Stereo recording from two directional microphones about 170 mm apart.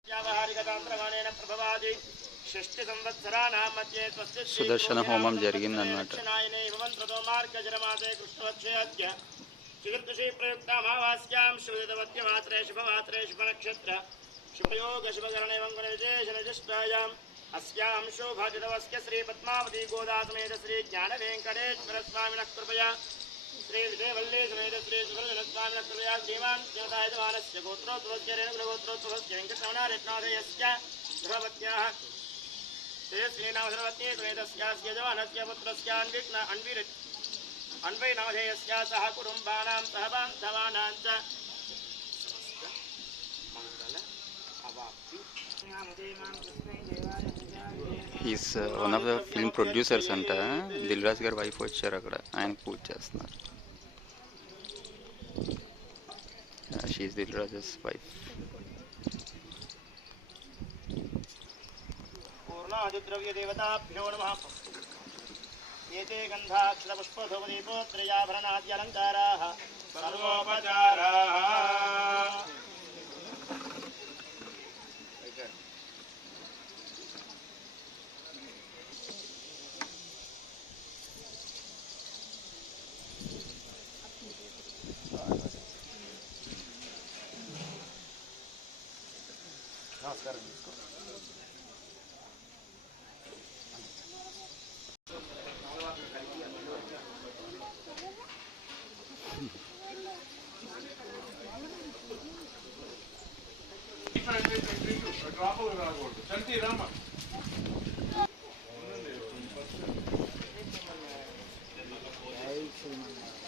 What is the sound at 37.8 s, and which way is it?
Speech, 10° right (ahead or behind).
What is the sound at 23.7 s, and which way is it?
Speech, 15° right (ahead or behind).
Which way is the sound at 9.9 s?
40° right (ahead or behind).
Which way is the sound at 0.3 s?
15° right (ahead or behind).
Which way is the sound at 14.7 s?
35° right (ahead or behind).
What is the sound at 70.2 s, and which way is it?
Speech, centre (ahead or behind).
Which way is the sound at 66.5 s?
20° right (ahead or behind).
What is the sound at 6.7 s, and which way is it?
Speech, 15° right (ahead or behind).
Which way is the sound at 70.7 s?
10° right (ahead or behind).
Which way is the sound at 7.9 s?
35° right (ahead or behind).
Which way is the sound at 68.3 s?
35° right (ahead or behind).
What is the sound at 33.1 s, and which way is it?
Speech, 20° right (ahead or behind).